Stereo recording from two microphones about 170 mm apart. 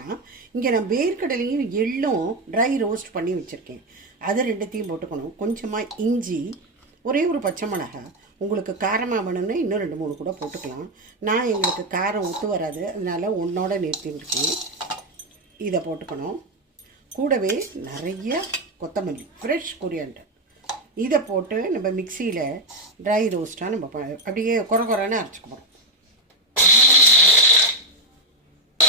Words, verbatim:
இங்கே நான் வேர்க்கடலையும் எள்ளும் ட்ரை ரோஸ்ட் பண்ணி வச்சுருக்கேன். அதை ரெண்டுத்தையும் போட்டுக்கணும். கொஞ்சமாக இஞ்சி, ஒரே ஒரு பச்சை மிளகா. உங்களுக்கு காரமாக வேணும்னா இன்னும் ரெண்டு மூணு கூட போட்டுக்கலாம். நான் எங்களுக்கு காரம் ஒத்து வராது, அதனால் ஒன்றோட நிறுத்திருக்கேன். இதை போட்டுக்கணும். கூடவே நிறைய கொத்தமல்லி, ஃப்ரெஷ் கொரியாண்டர். இதை போட்டு நம்ம மிக்சியில் ட்ரை ரோஸ்ட்டாக நம்ம அப்படியே குறை குறைன்னு அரைச்சிக்க போகிறோம்.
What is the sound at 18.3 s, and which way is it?
Speech, 50° right (ahead or behind).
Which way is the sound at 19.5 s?
55° right (ahead or behind).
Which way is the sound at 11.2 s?
50° right (ahead or behind).